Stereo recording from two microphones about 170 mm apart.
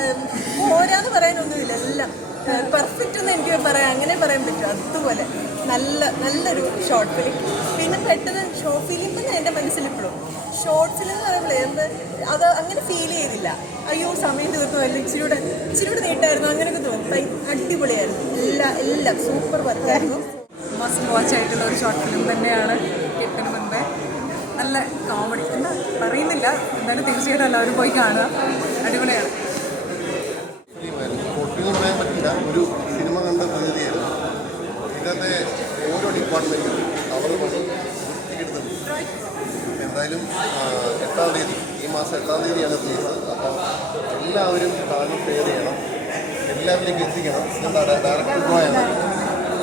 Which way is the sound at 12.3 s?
20° left (ahead or behind).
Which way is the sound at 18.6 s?
20° left (ahead or behind).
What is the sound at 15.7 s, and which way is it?
Speech, 20° left (ahead or behind).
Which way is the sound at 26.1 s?
15° left (ahead or behind).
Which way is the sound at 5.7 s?
20° left (ahead or behind).